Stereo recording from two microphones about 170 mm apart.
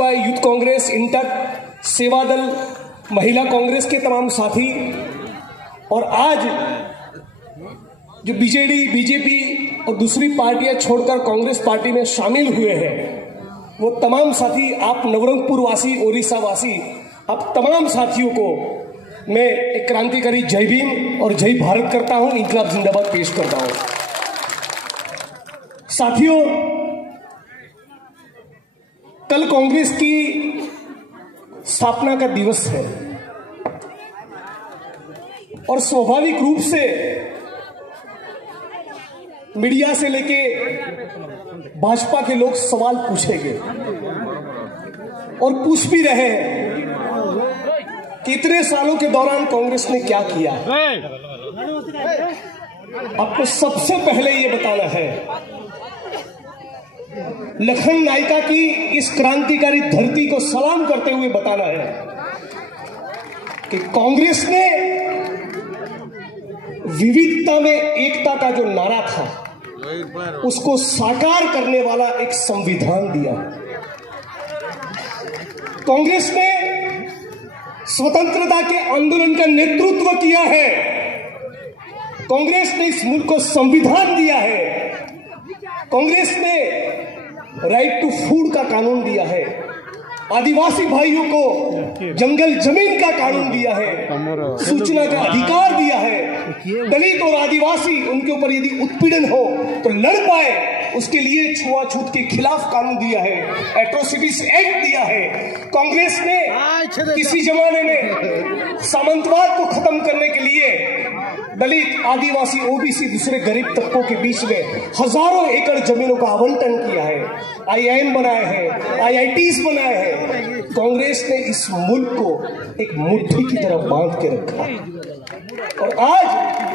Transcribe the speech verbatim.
Youth Congress, inter, सेवा दल, महिला कांग्रेस के तमाम साथी और आज जो बीजेडी, बीजेपी और दूसरी पार्टियां छोड़कर कांग्रेस पार्टी में शामिल हुए हैं, वो तमाम साथी, आप नवरंगपुर वासी, ओडिशा वासी, आप तमाम साथियों को मैं एक क्रांतिकारी जय भीम और जय भारत करता हूं, इंकलाब जिंदाबाद पेश करता हूं। साथियों, कल कांग्रेस की स्थापना का दिवस है और स्वाभाविक रूप से मीडिया से लेके भाजपा के लोग सवाल पूछेंगे और पूछ भी रहे हैं कि इतने सालों के दौरान कांग्रेस ने क्या किया है। आपको सबसे पहले ये बताना है, लखन नायका की इस क्रांतिकारी धरती को सलाम करते हुए बताना है कि कांग्रेस ने विविधता में एकता का जो नारा था उसको साकार करने वाला एक संविधान दिया। कांग्रेस ने स्वतंत्रता के आंदोलन का नेतृत्व किया है। कांग्रेस ने इस मुल्क को संविधान दिया है। कांग्रेस ने राइट टू फूड का कानून दिया है। आदिवासी भाइयों को जंगल जमीन का कानून दिया है, सूचना का अधिकार दिया है। दलित और आदिवासी, उनके ऊपर यदि उत्पीड़न हो तो लड़ पाए, उसके लिए छुआछूत के खिलाफ कानून दिया है, एट्रोसिटीज एक्ट दिया है। कांग्रेस ने किसी जमाने में सामंतवाद को खत्म करने के लिए दलित, आदिवासी, ओबीसी, दूसरे गरीब तबकों के बीच में हजारों एकड़ जमीनों का आवंटन किया है, आईआईएम बनाए हैं, आईआईटीज बनाए हैं। कांग्रेस ने इस मुल्क को एक मुट्ठी की तरह बांध के रखा और आज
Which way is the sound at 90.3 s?
30° right (ahead or behind).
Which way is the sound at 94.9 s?
30° right (ahead or behind).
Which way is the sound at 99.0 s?
35° right (ahead or behind).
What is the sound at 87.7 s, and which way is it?
A man's voice, 30° right (ahead or behind).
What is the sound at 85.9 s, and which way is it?
A man's voice, 35° right (ahead or behind).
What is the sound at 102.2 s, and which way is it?
A man's voice, 30° right (ahead or behind).